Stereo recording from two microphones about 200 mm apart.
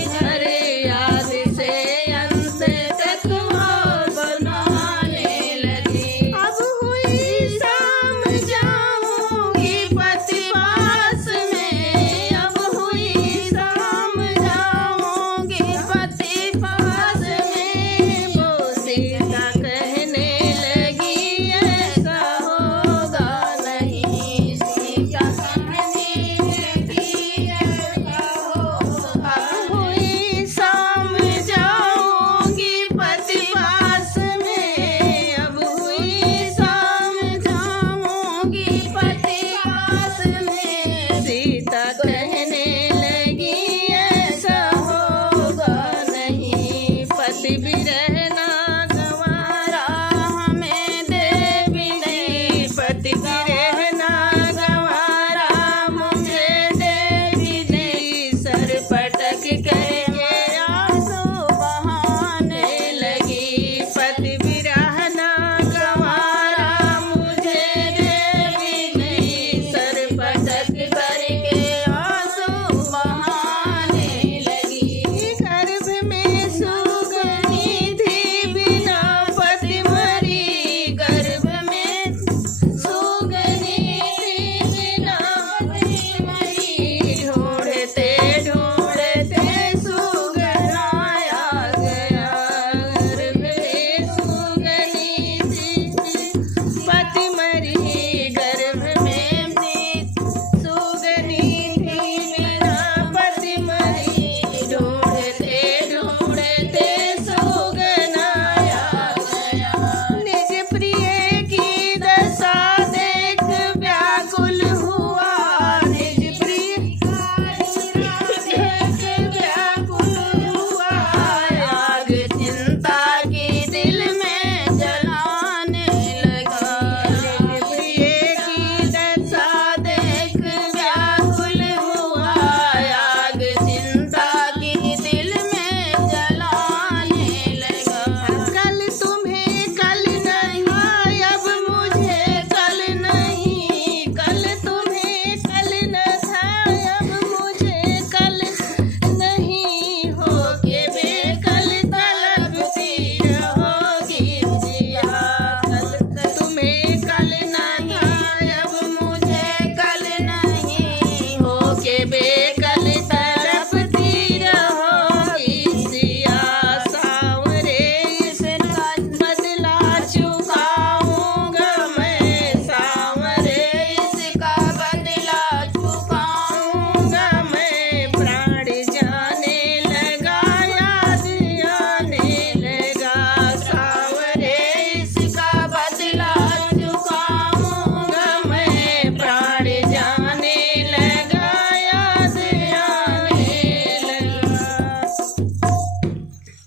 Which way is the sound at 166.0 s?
55° left (ahead or behind).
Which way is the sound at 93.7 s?
45° left (ahead or behind).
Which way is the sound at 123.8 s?
Centre (ahead or behind).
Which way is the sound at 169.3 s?
55° left (ahead or behind).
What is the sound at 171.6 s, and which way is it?
Music, 55° left (ahead or behind).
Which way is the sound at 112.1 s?
50° left (ahead or behind).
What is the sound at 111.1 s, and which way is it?
Music, 50° left (ahead or behind).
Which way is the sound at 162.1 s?
55° left (ahead or behind).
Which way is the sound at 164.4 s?
55° left (ahead or behind).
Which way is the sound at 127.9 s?
50° left (ahead or behind).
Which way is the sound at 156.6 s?
55° left (ahead or behind).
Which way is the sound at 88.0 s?
50° left (ahead or behind).